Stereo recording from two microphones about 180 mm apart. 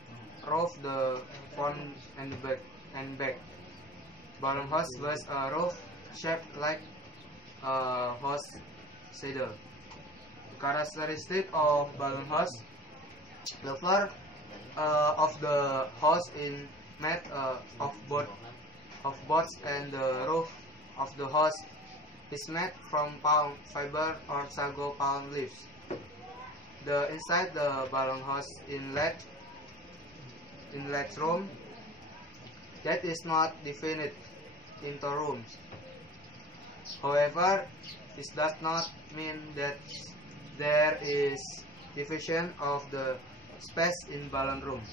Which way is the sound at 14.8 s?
20° left (ahead or behind).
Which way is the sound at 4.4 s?
20° left (ahead or behind).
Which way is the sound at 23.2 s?
20° left (ahead or behind).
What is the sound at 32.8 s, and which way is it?
Speech, 20° left (ahead or behind).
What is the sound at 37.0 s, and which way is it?
Speech, 20° left (ahead or behind).